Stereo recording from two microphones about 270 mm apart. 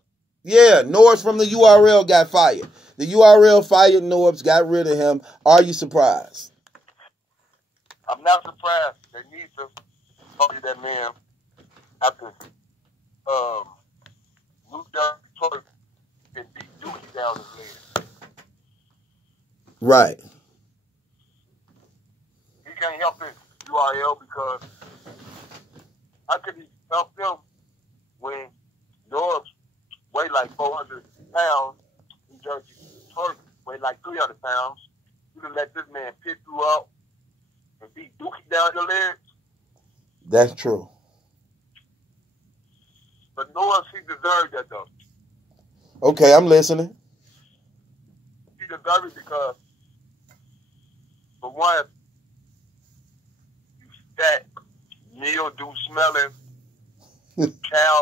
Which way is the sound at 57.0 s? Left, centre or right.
Centre.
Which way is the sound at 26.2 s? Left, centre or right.
Centre.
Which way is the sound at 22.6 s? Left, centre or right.
Centre.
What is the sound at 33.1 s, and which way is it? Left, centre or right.
Speech, centre.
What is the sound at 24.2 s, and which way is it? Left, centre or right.
Speech, centre.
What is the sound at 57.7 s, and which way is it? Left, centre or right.
A man's voice, centre.